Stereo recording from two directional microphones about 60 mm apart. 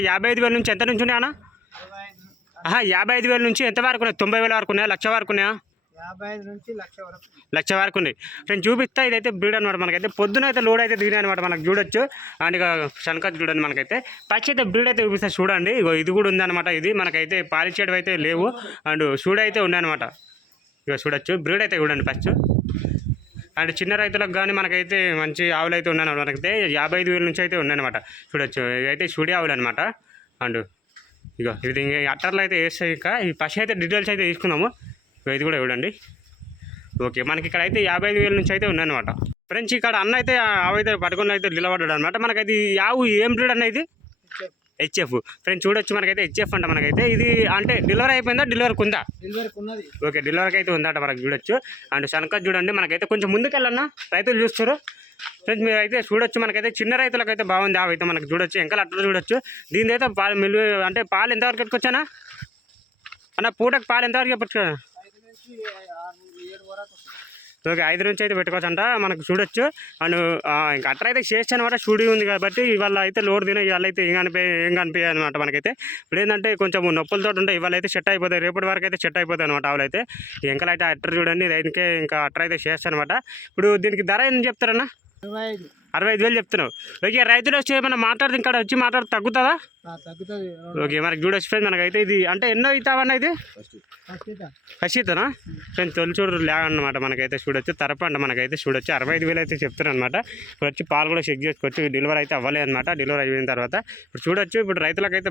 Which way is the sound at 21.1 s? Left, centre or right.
Centre.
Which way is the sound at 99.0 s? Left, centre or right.
Right.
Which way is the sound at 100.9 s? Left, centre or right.
Right.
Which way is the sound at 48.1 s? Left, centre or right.
Centre.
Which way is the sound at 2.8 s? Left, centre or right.
Right.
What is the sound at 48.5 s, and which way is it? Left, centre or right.
Speech, centre.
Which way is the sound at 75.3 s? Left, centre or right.
Centre.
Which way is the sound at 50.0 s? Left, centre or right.
Right.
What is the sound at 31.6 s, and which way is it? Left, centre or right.
Speech, centre.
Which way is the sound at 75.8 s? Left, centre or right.
Right.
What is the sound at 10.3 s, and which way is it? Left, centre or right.
A man's voice, right.